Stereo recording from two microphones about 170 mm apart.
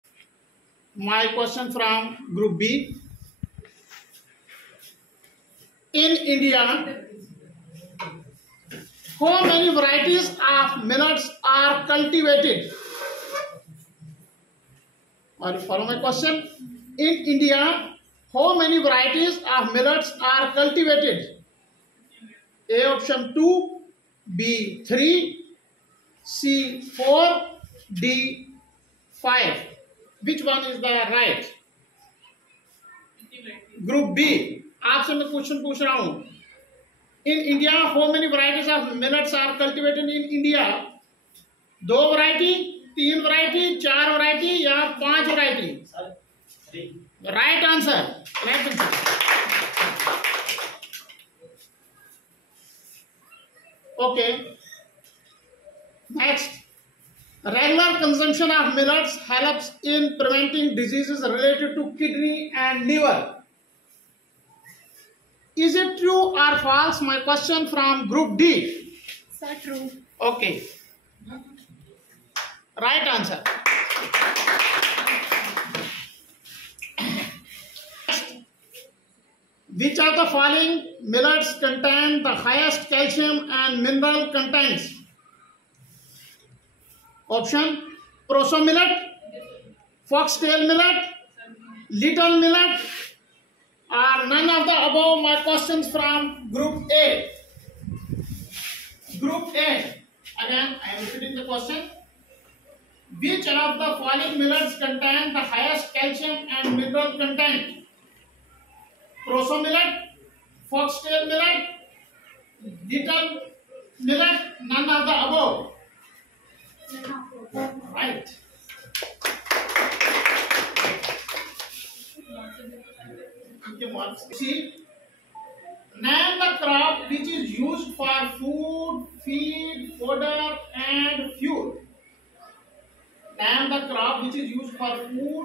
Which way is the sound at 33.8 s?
80° left.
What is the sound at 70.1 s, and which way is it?
Speech, 50° left (ahead or behind).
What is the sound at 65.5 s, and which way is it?
A man's voice, 20° left (ahead or behind).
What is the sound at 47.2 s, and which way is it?
A woman's voice, 90° left.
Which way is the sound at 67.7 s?
25° left (ahead or behind).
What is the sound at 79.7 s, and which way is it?
Speech, 20° left (ahead or behind).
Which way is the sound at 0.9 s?
15° left (ahead or behind).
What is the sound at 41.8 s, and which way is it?
Female singing, 90° left.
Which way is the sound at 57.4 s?
20° left (ahead or behind).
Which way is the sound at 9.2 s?
25° left (ahead or behind).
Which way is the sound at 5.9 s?
30° left (ahead or behind).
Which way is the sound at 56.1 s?
20° left (ahead or behind).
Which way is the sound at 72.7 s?
40° left (ahead or behind).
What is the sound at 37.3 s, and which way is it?
A man's voice, 85° left.